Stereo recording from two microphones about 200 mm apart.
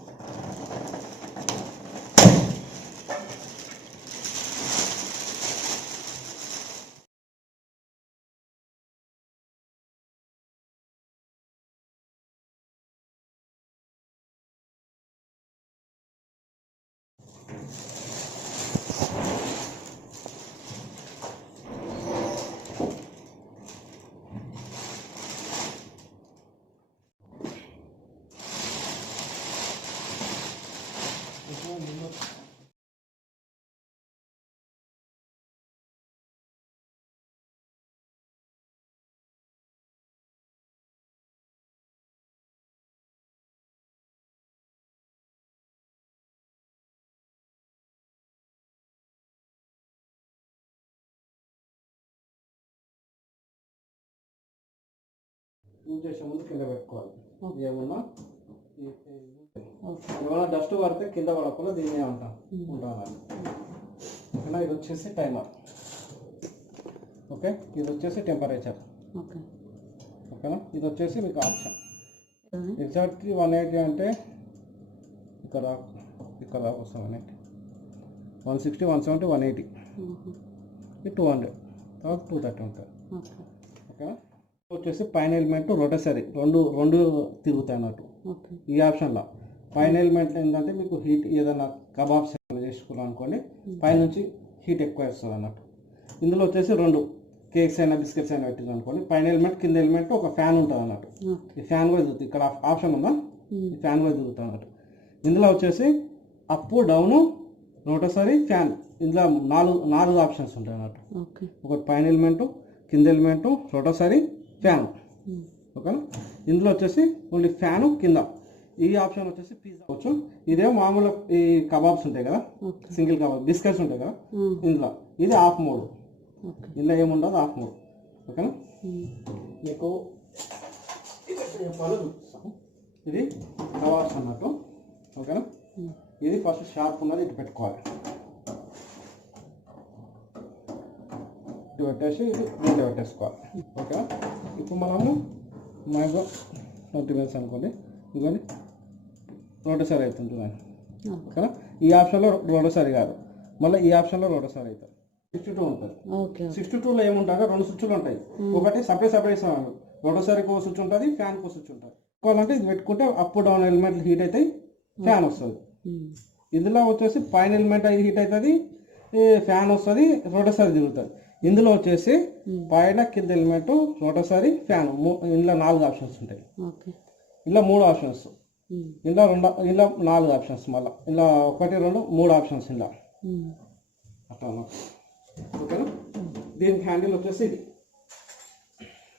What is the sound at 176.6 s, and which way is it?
Speech, 30° right (ahead or behind).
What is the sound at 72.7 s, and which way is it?
Speech, 55° left (ahead or behind).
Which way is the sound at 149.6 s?
60° left (ahead or behind).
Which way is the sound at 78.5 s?
60° left (ahead or behind).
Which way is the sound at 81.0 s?
60° left (ahead or behind).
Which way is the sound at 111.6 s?
55° left (ahead or behind).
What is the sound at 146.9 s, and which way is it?
Speech, 60° left (ahead or behind).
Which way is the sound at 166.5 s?
50° left (ahead or behind).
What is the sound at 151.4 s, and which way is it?
Speech, 55° left (ahead or behind).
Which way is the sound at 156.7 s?
60° left (ahead or behind).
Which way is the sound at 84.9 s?
50° left (ahead or behind).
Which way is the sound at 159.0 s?
60° left (ahead or behind).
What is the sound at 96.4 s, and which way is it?
Speech, 40° left (ahead or behind).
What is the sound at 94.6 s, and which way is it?
Speech, 55° left (ahead or behind).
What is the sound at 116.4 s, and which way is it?
Speech, 50° left (ahead or behind).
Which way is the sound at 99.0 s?
55° left (ahead or behind).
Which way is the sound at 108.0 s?
45° left (ahead or behind).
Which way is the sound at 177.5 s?
50° left (ahead or behind).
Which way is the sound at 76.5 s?
60° left (ahead or behind).